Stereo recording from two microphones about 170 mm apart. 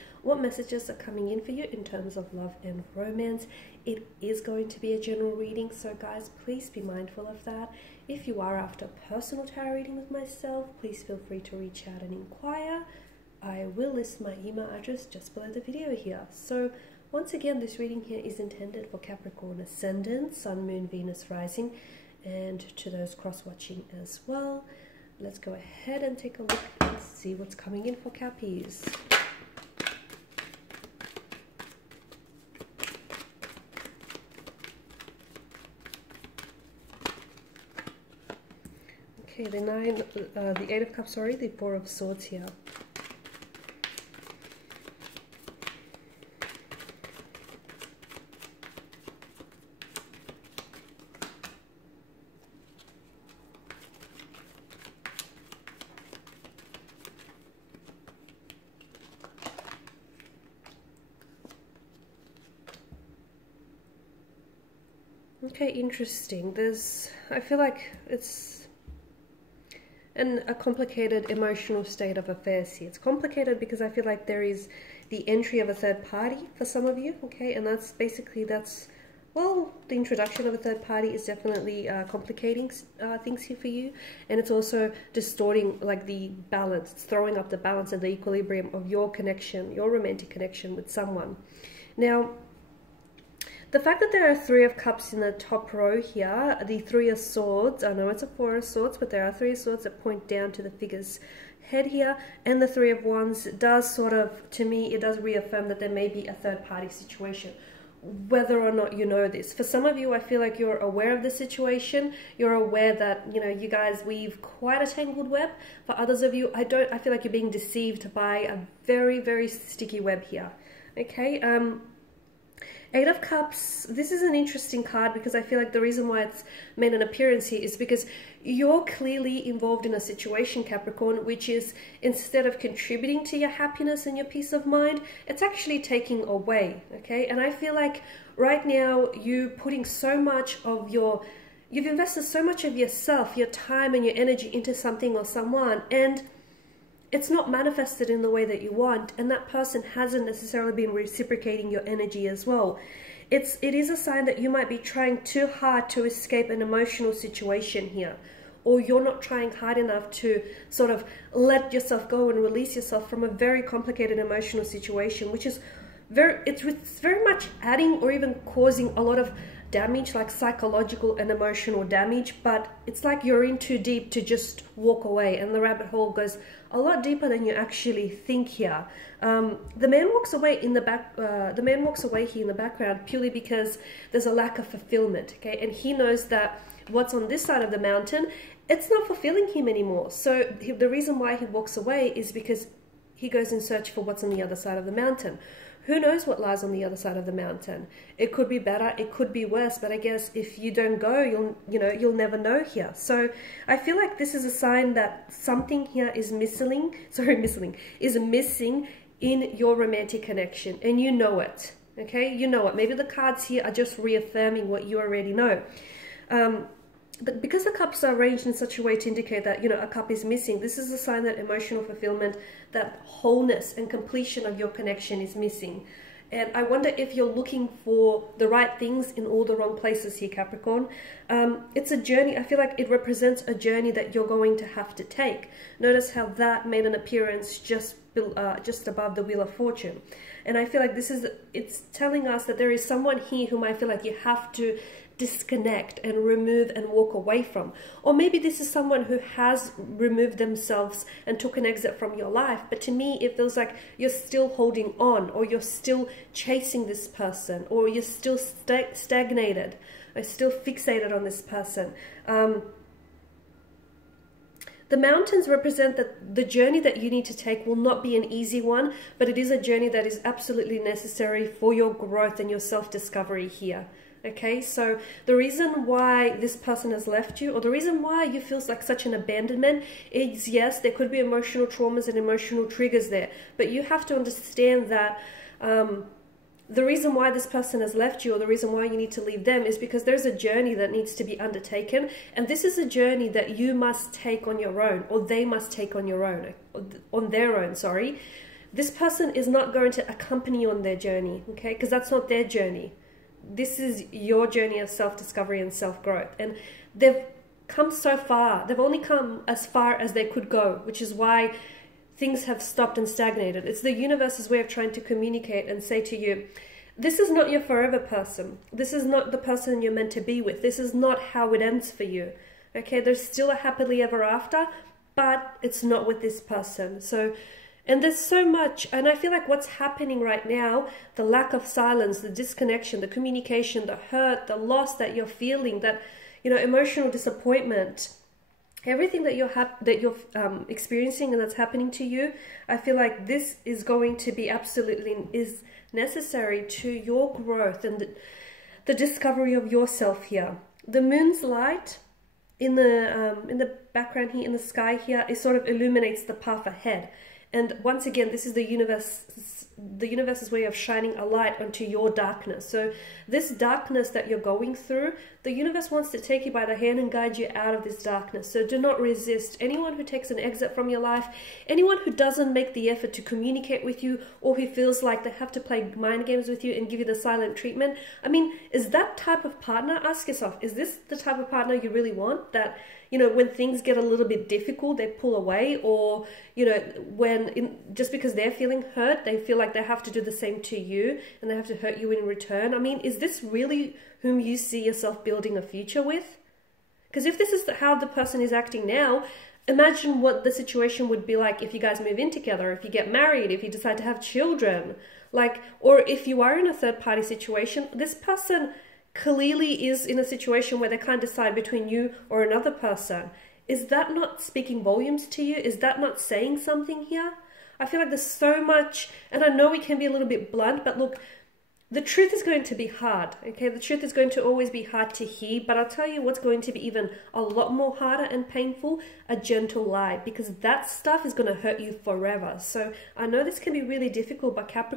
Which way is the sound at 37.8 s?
15° left (ahead or behind).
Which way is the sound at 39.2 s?
65° left (ahead or behind).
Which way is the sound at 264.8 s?
55° left (ahead or behind).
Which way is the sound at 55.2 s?
35° left (ahead or behind).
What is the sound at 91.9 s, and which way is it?
Speech, 60° left (ahead or behind).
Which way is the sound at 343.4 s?
50° left (ahead or behind).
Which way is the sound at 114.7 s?
55° left (ahead or behind).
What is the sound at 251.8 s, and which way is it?
Speech, 50° left (ahead or behind).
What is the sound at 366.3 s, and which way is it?
A woman's voice, 50° left (ahead or behind).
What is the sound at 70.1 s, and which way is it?
A child's voice, 60° left (ahead or behind).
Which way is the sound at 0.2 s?
50° left (ahead or behind).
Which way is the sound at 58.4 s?
20° left (ahead or behind).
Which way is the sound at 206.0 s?
55° left (ahead or behind).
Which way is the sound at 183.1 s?
55° left (ahead or behind).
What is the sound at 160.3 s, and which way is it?
Speech, 55° left (ahead or behind).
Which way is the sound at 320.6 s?
50° left (ahead or behind).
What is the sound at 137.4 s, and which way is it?
A woman's voice, 55° left (ahead or behind).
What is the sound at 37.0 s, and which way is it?
Crumpling, 20° left (ahead or behind).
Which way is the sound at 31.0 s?
25° left (ahead or behind).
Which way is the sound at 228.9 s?
55° left (ahead or behind).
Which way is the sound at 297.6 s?
50° left (ahead or behind).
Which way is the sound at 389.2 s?
50° left (ahead or behind).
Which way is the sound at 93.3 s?
70° left (ahead or behind).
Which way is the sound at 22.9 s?
45° left (ahead or behind).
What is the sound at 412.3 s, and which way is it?
A woman's voice, 50° left (ahead or behind).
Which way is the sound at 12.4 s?
55° left (ahead or behind).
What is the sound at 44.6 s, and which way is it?
Shuffling cards, 30° left (ahead or behind).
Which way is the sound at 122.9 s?
60° left (ahead or behind).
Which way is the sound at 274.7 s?
50° left (ahead or behind).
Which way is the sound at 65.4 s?
60° left (ahead or behind).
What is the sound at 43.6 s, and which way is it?
Crumpling, 30° left (ahead or behind).